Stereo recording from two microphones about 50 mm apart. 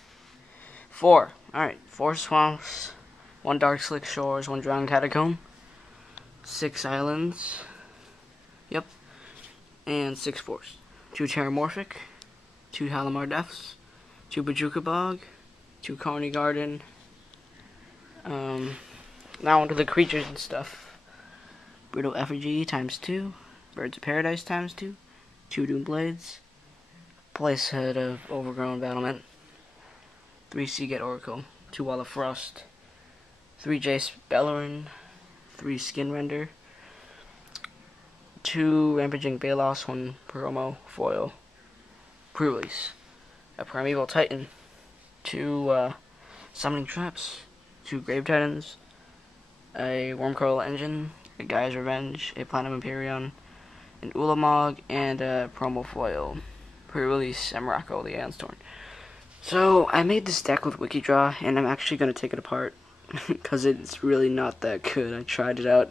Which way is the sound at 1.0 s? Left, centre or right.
Centre.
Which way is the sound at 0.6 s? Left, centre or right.
Left.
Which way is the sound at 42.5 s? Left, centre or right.
Right.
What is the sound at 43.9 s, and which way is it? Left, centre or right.
Speech, centre.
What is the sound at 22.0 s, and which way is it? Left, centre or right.
Speech, centre.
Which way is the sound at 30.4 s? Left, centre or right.
Centre.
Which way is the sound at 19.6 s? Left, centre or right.
Centre.